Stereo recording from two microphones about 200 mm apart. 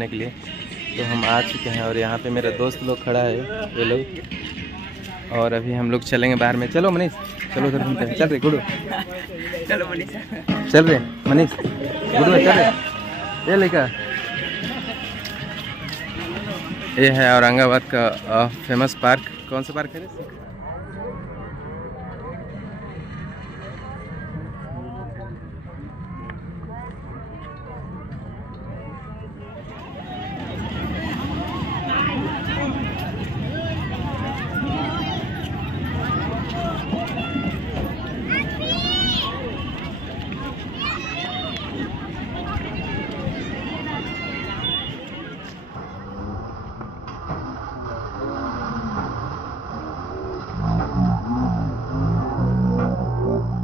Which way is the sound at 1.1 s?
10° right (ahead or behind).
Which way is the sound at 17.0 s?
10° left (ahead or behind).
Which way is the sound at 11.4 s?
30° right (ahead or behind).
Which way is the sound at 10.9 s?
20° right (ahead or behind).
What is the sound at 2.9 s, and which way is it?
Speech, 30° right (ahead or behind).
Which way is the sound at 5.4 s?
5° left (ahead or behind).